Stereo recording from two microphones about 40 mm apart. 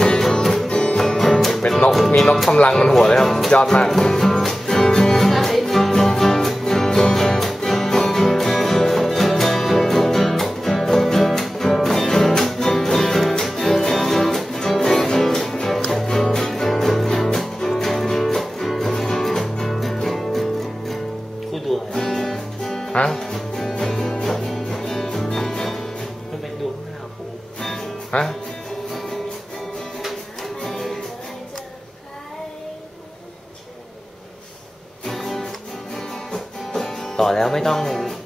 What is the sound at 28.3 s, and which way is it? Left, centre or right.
Music, centre.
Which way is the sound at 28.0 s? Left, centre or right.
Centre.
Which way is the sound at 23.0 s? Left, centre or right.
Centre.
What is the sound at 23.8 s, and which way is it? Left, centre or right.
Music, centre.